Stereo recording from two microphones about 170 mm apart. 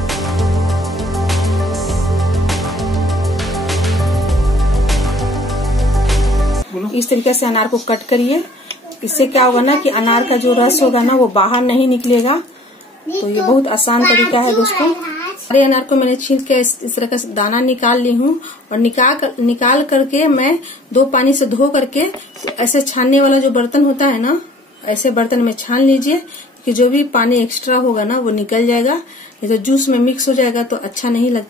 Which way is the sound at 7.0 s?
35° left (ahead or behind).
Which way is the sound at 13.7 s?
35° left (ahead or behind).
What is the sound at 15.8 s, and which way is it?
A woman's voice, 45° left (ahead or behind).